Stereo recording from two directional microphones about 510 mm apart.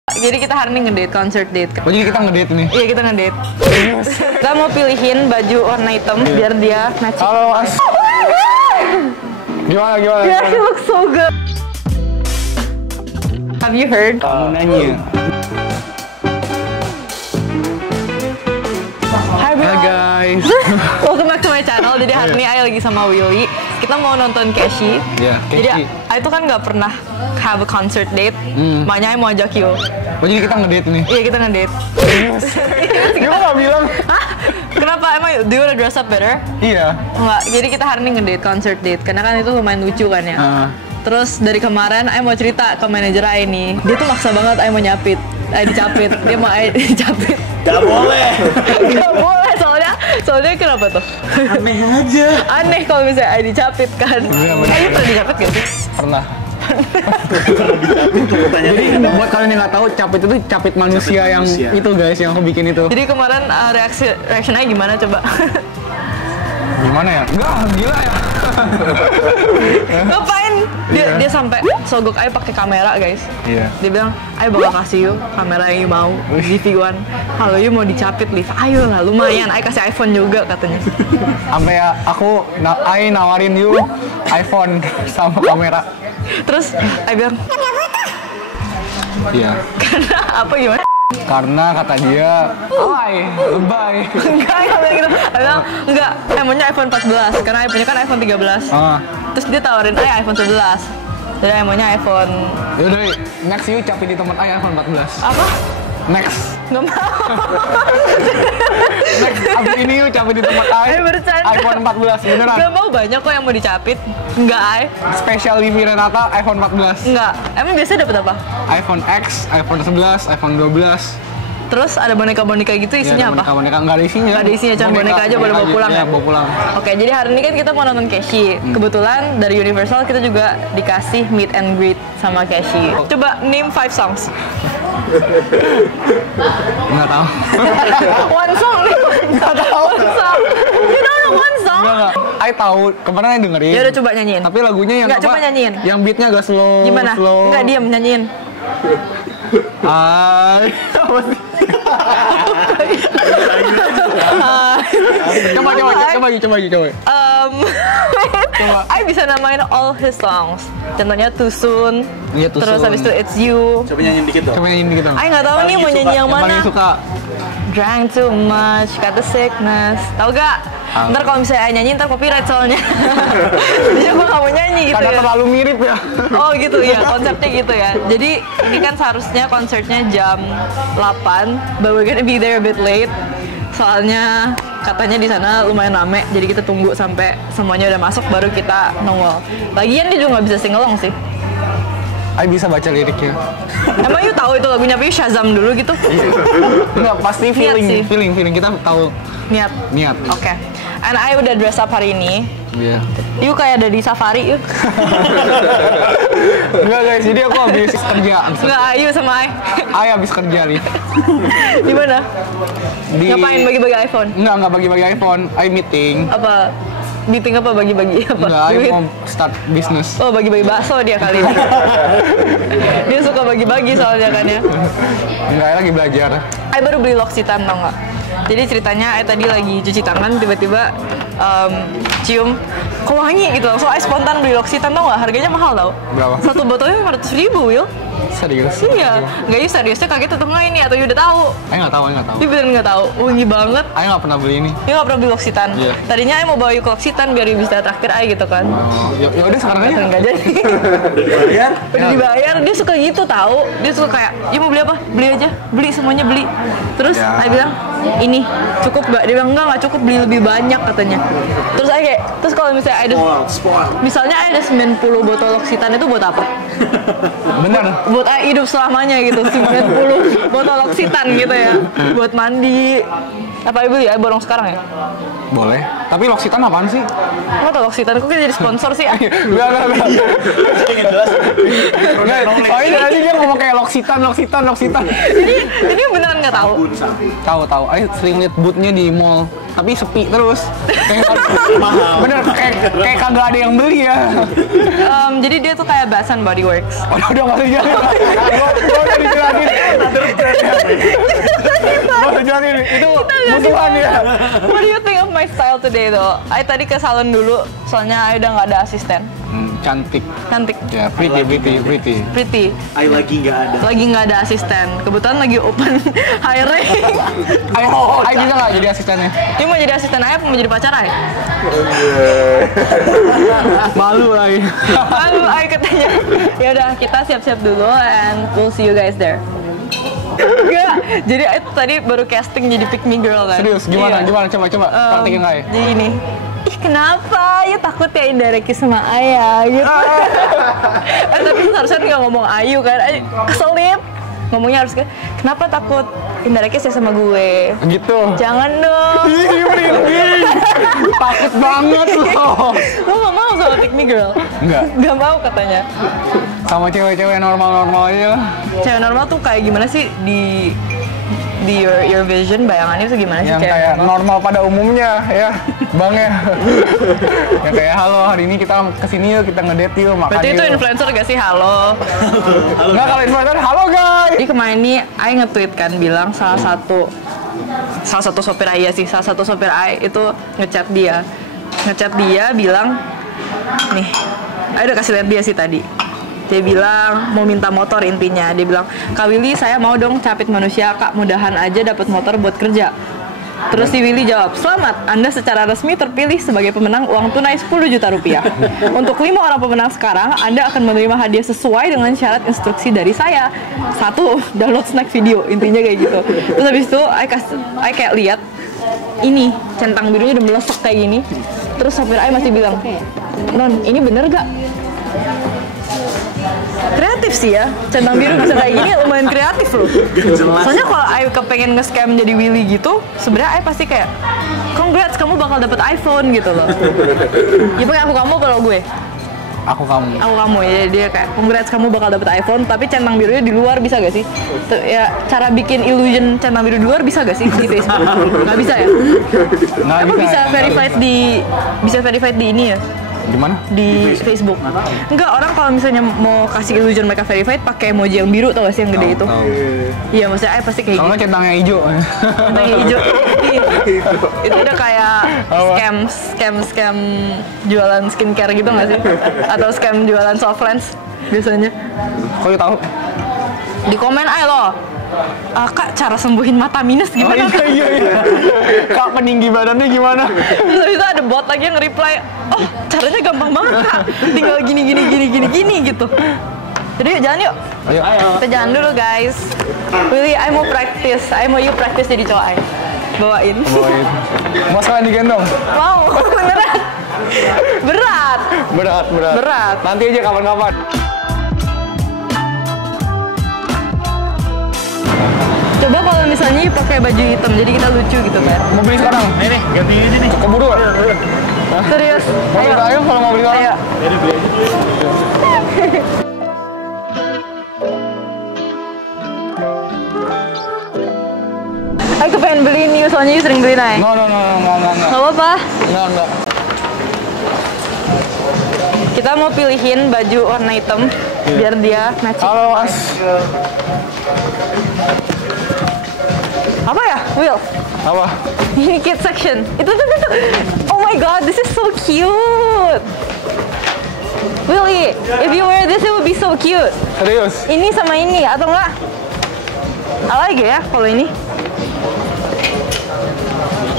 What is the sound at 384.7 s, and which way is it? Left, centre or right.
Speech, right.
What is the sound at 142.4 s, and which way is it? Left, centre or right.
Speech, left.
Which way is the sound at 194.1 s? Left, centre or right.
Right.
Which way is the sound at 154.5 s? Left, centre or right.
Centre.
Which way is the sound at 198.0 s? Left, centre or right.
Left.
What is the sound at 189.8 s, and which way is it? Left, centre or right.
Speech, right.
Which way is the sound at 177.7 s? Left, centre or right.
Right.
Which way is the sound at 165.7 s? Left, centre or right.
Right.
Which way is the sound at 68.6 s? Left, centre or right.
Left.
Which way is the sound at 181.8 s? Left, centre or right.
Right.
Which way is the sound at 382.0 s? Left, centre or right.
Right.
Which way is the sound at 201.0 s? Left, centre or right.
Right.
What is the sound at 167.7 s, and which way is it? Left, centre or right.
A woman's voice, right.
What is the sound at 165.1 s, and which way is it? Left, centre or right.
A woman's voice, right.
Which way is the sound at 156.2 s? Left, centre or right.
Left.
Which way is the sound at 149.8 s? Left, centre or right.
Left.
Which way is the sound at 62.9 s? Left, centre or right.
Right.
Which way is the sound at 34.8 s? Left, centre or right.
Right.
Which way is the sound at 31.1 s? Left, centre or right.
Right.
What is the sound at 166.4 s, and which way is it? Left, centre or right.
A man's voice, left.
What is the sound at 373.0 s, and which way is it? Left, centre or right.
A man's voice, left.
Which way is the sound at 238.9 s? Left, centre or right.
Right.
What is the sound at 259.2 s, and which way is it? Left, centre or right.
A woman's voice, right.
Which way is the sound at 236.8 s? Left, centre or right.
Right.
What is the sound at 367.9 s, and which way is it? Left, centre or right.
Speech, left.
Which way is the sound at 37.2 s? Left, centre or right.
Right.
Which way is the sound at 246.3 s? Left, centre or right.
Right.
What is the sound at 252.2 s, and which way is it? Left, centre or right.
A woman's voice, right.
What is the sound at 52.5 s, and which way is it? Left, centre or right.
A woman's voice, centre.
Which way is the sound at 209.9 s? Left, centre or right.
Left.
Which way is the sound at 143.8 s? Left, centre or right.
Right.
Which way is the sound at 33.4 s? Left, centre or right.
Left.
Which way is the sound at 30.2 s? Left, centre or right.
Left.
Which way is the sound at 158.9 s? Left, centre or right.
Right.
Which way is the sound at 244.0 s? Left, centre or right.
Left.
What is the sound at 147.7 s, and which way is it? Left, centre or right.
Speech, right.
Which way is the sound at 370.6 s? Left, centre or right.
Right.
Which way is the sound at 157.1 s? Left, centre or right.
Right.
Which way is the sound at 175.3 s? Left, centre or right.
Left.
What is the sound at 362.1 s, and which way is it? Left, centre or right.
A woman's voice, right.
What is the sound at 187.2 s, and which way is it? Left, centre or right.
A woman's voice, right.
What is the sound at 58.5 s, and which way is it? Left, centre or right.
Speech, left.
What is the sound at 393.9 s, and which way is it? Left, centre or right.
Speech, centre.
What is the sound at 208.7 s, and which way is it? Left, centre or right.
Speech, right.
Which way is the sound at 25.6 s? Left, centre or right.
Right.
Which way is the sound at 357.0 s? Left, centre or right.
Left.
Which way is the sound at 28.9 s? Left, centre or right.
Right.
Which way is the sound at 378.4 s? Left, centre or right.
Right.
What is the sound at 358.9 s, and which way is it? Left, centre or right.
A woman's voice, right.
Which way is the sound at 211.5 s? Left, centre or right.
Right.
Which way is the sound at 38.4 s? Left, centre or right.
Centre.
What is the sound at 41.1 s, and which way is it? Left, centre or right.
Speech, centre.